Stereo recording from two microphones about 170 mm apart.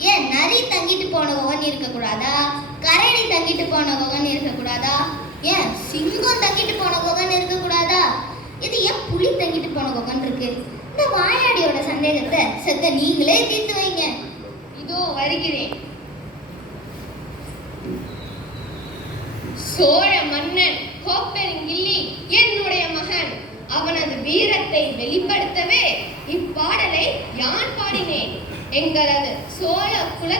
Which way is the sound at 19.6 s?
55° left (ahead or behind).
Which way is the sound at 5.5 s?
55° left (ahead or behind).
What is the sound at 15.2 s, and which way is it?
A woman's voice, 55° left (ahead or behind).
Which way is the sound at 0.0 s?
55° left (ahead or behind).